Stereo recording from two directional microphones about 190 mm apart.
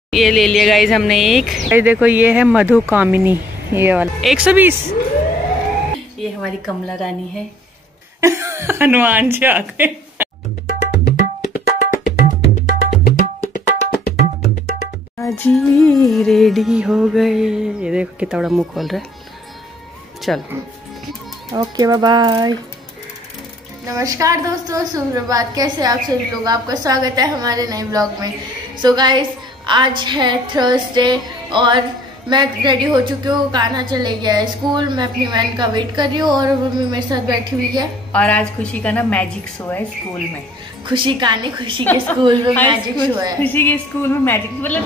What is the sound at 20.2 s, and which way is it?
Music, centre (ahead or behind).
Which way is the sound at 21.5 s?
20° right (ahead or behind).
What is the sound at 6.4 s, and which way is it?
Music, centre (ahead or behind).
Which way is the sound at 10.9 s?
55° left (ahead or behind).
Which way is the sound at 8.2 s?
15° right (ahead or behind).